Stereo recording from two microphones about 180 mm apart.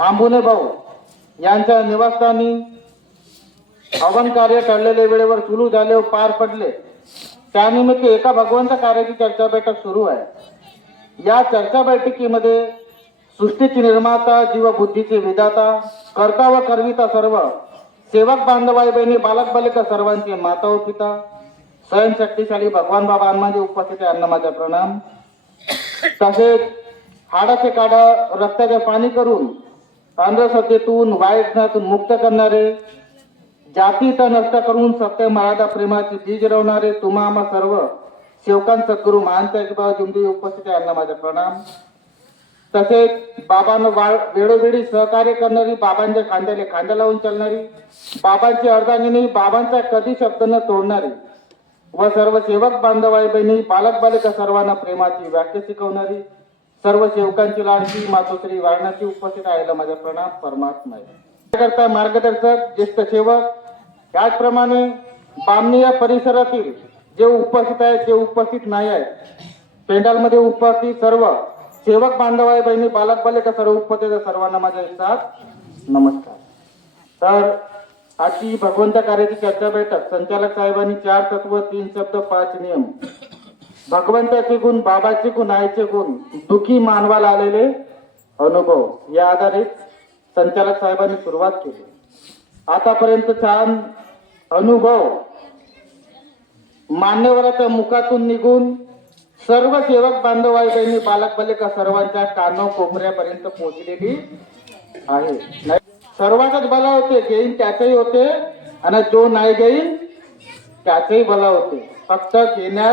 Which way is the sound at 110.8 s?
35° left (ahead or behind).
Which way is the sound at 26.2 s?
35° left (ahead or behind).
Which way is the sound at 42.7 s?
35° left (ahead or behind).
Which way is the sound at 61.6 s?
30° left (ahead or behind).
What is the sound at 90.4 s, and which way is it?
A man's voice, 35° left (ahead or behind).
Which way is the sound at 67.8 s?
35° left (ahead or behind).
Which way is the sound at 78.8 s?
35° left (ahead or behind).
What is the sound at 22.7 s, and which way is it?
A man's voice, 35° left (ahead or behind).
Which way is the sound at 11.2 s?
35° left (ahead or behind).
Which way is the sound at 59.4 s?
35° left (ahead or behind).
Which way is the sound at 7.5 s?
35° left (ahead or behind).